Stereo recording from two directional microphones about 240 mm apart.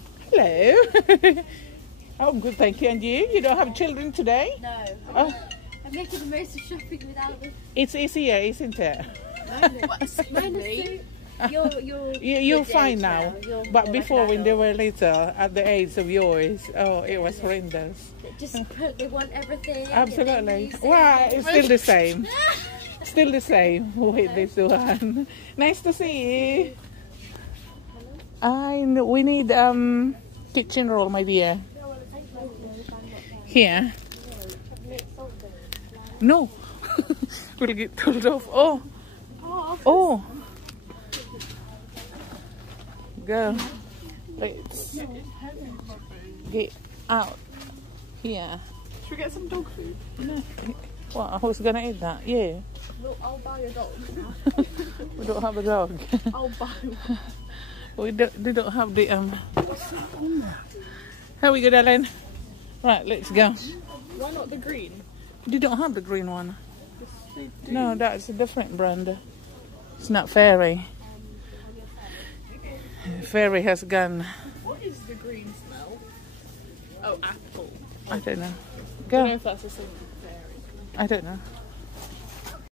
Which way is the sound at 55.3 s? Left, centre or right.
Centre.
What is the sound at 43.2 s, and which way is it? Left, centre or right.
Speech, centre.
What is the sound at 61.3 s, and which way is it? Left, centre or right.
Speech, left.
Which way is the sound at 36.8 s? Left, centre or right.
Left.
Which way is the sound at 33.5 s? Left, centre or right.
Left.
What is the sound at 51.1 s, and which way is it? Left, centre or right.
Speech, centre.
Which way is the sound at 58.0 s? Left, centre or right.
Centre.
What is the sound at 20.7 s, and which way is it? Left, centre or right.
Speech, left.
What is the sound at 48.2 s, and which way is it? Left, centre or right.
Speech, centre.